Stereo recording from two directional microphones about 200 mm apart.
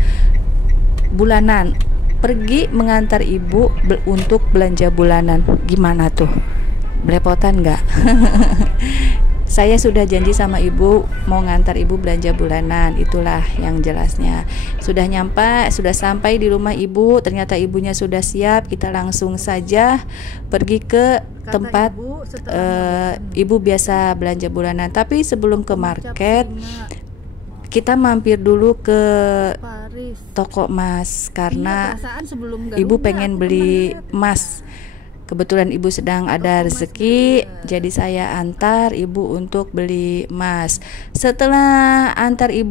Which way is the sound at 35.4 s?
40° left (ahead or behind).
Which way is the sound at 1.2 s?
50° left (ahead or behind).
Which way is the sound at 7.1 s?
50° left (ahead or behind).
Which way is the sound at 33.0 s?
40° left (ahead or behind).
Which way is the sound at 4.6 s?
50° left (ahead or behind).